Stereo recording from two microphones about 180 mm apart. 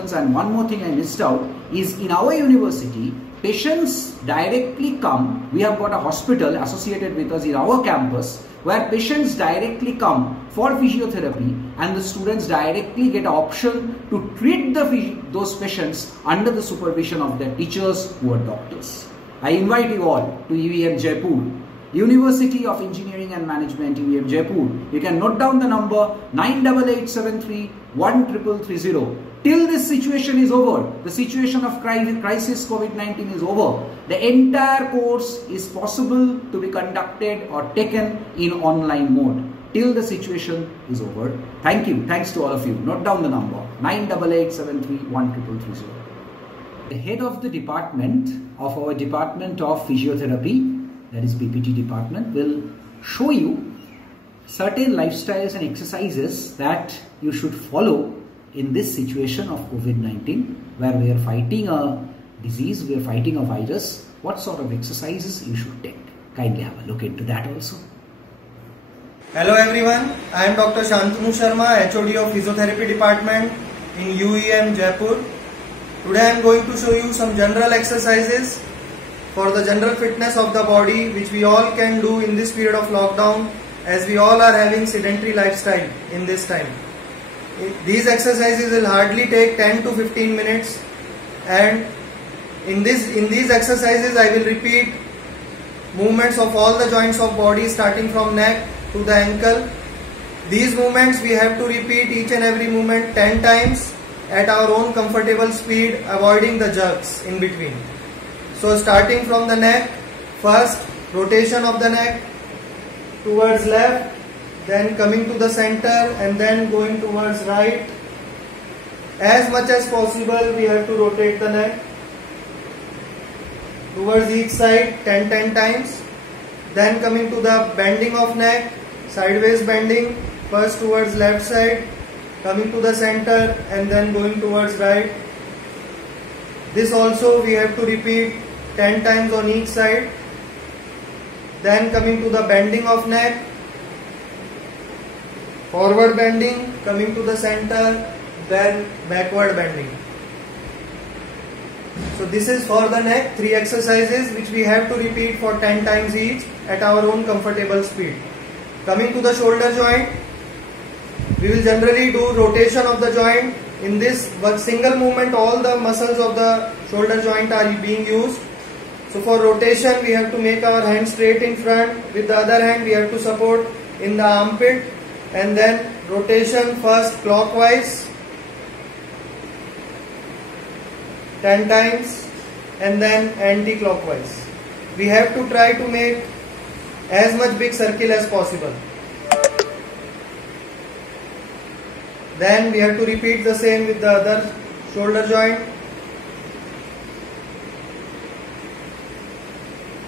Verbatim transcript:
And one more thing I missed out is in our university, patients directly come. We have got a hospital associated with us in our campus where patients directly come for physiotherapy and the students directly get an option to treat the, those patients under the supervision of their teachers who are doctors. I invite you all to U E M Jaipur, University of Engineering and Management, U E M Jaipur. You can note down the number nine eight eight seven three one three three three zero. Till this situation is over, the situation of crisis COVID nineteen is over, the entire course is possible to be conducted or taken in online mode. Till the situation is over. Thank you. Thanks to all of you. Note down the number nine eight eight seven three one three three three zero. The head of the department of our Department of Physiotherapy, that is B P T department, will show you certain lifestyles and exercises that you should follow in this situation of COVID nineteen, where we are fighting a disease, we are fighting a virus. What sort of exercises you should take? Kindly have a look into that also. Hello everyone, I am Doctor Shantanu Sharma, H O D of Physiotherapy Department in U E M Jaipur. Today I am going to show you some general exercises for the general fitness of the body, which we all can do in this period of lockdown, as we all are having sedentary lifestyle in this time. These exercises will hardly take ten to fifteen minutes, and in this in these exercises I will repeat movements of all the joints of body starting from neck to the ankle. These movements we have to repeat each and every movement ten times at our own comfortable speed, avoiding the jerks in between. So starting from the neck, first rotation of the neck towards left, then coming to the center and then going towards right. As much as possible we have to rotate the neck towards each side ten ten times. Then coming to the bending of neck, sideways bending, first towards left side, coming to the center and then going towards right. This also we have to repeat ten times on each side. Then coming to the bending of neck, forward bending, coming to the center, then backward bending. So this is for the neck, three exercises which we have to repeat for ten times each at our own comfortable speed. Coming to the shoulder joint, we will generally do rotation of the joint. In this single movement, all the muscles of the shoulder joint are being used. So for rotation, we have to make our hand straight in front. With the other hand, we have to support in the armpit. And then rotation first clockwise ten times and then anti-clockwise. We have to try to make as much big circle as possible. Then we have to repeat the same with the other shoulder joint.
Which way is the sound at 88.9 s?
15° right (ahead or behind).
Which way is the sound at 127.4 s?
20° right (ahead or behind).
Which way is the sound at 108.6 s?
20° right (ahead or behind).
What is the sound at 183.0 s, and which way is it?
A man's voice, 15° right (ahead or behind).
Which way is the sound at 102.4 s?
20° right (ahead or behind).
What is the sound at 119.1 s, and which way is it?
Speech, 15° right (ahead or behind).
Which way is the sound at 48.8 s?
5° left (ahead or behind).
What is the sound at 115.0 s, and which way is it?
Speech, 20° right (ahead or behind).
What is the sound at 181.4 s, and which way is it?
A man's voice, 15° right (ahead or behind).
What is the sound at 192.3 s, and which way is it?
A man's voice, 15° right (ahead or behind).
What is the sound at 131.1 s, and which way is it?
Speech, 15° right (ahead or behind).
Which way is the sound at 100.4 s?
15° right (ahead or behind).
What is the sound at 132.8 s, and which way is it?
Speech, 20° right (ahead or behind).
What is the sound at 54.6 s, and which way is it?
Speech, 5° left (ahead or behind).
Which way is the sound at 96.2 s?
20° right (ahead or behind).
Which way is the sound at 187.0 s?
15° right (ahead or behind).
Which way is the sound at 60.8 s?
5° left (ahead or behind).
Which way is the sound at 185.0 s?
15° right (ahead or behind).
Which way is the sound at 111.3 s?
20° right (ahead or behind).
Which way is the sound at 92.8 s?
20° right (ahead or behind).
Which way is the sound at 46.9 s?
5° left (ahead or behind).